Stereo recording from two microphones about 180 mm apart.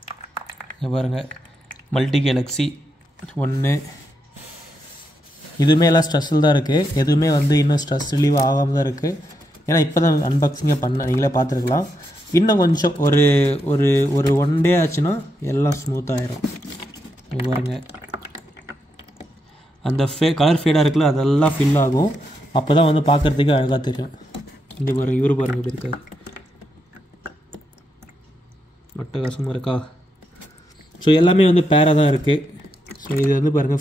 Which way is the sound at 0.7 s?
Centre (ahead or behind).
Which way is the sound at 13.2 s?
10° left (ahead or behind).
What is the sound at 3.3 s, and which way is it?
Speech, 15° left (ahead or behind).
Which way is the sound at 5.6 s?
20° left (ahead or behind).